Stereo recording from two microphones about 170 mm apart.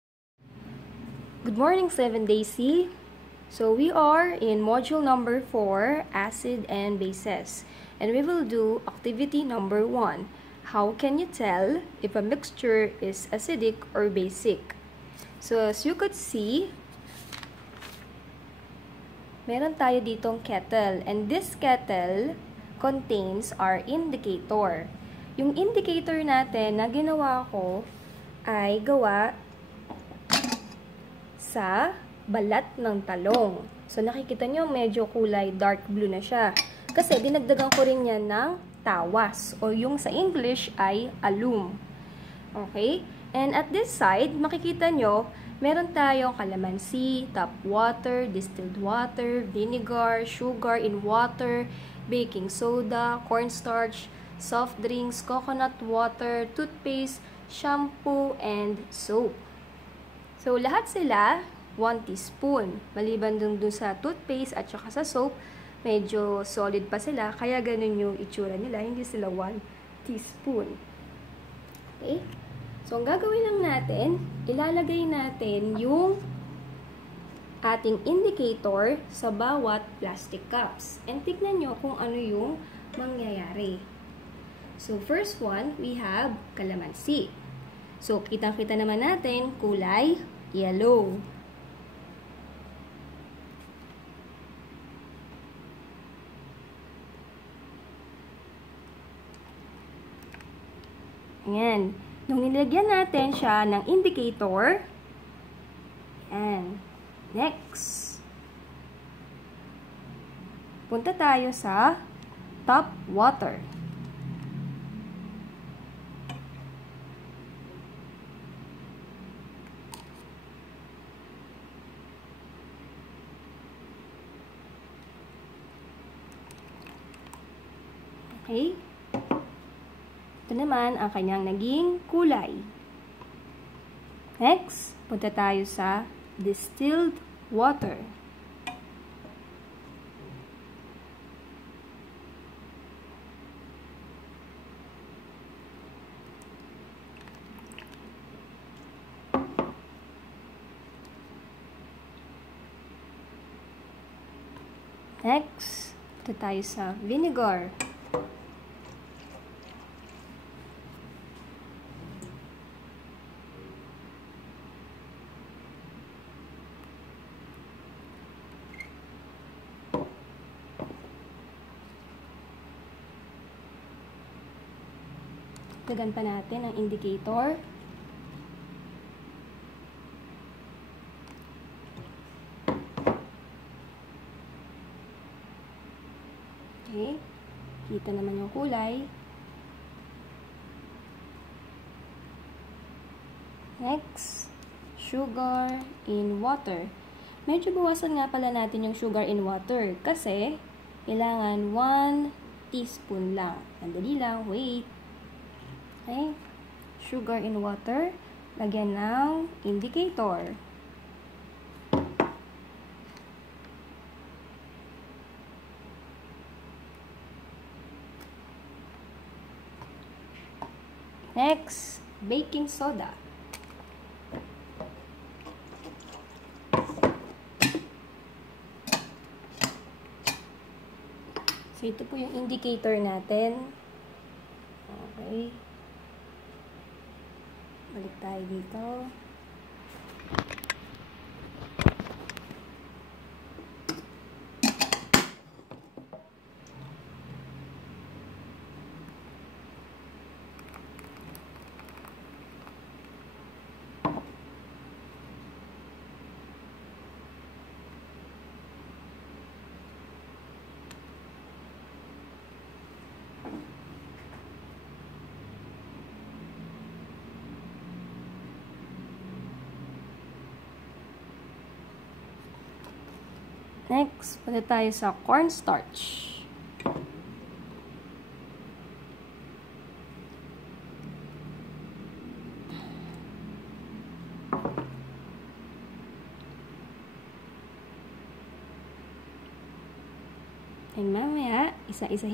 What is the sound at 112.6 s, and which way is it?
A woman's voice, 15° left (ahead or behind).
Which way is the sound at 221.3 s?
Centre (ahead or behind).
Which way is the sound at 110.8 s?
15° left (ahead or behind).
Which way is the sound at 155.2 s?
10° left (ahead or behind).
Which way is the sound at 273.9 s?
10° right (ahead or behind).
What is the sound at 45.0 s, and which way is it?
A woman's voice, centre (ahead or behind).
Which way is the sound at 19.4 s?
Centre (ahead or behind).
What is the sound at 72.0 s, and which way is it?
A woman's voice, 25° left (ahead or behind).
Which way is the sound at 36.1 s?
20° right (ahead or behind).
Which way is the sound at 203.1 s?
30° left (ahead or behind).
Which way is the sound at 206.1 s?
20° left (ahead or behind).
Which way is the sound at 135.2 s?
10° left (ahead or behind).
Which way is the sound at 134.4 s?
10° left (ahead or behind).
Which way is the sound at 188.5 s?
25° left (ahead or behind).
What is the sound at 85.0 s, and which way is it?
A woman's voice, 55° left (ahead or behind).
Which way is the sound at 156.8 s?
15° left (ahead or behind).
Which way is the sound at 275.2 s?
15° left (ahead or behind).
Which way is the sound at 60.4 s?
Centre (ahead or behind).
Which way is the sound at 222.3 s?
25° left (ahead or behind).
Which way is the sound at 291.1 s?
35° left (ahead or behind).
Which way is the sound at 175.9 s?
30° left (ahead or behind).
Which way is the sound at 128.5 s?
10° left (ahead or behind).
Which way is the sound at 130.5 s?
10° left (ahead or behind).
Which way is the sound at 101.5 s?
10° left (ahead or behind).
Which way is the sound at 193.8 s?
15° left (ahead or behind).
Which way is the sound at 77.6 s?
25° left (ahead or behind).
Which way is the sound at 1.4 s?
5° left (ahead or behind).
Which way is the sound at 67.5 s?
5° left (ahead or behind).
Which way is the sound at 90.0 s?
50° left (ahead or behind).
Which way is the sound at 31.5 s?
10° right (ahead or behind).